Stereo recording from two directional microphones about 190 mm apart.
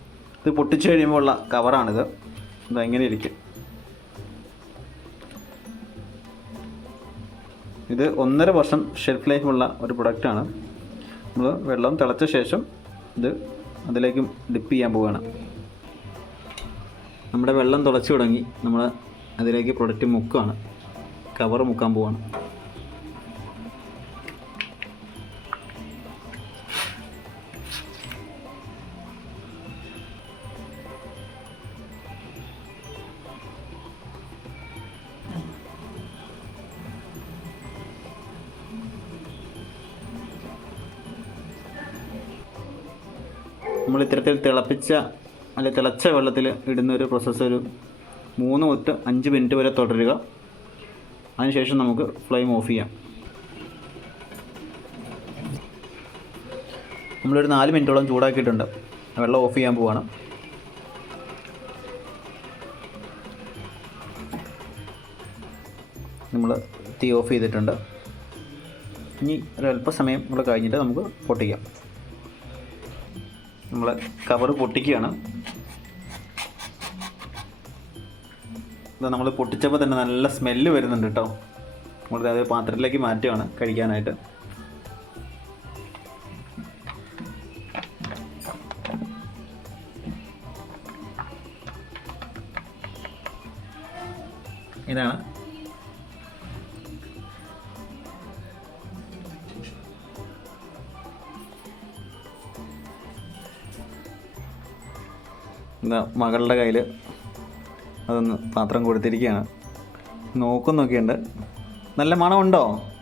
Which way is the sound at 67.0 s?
10° left (ahead or behind).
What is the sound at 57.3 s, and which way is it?
A man's voice, 5° left (ahead or behind).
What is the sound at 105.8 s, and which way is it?
Speech, centre (ahead or behind).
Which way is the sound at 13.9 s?
Centre (ahead or behind).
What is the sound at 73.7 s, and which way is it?
A man's voice, 5° right (ahead or behind).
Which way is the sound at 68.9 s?
Centre (ahead or behind).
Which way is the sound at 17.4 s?
15° left (ahead or behind).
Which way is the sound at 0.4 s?
5° right (ahead or behind).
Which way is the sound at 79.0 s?
Centre (ahead or behind).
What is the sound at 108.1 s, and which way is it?
Speech, centre (ahead or behind).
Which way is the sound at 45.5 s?
10° left (ahead or behind).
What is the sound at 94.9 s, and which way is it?
Speech, 5° right (ahead or behind).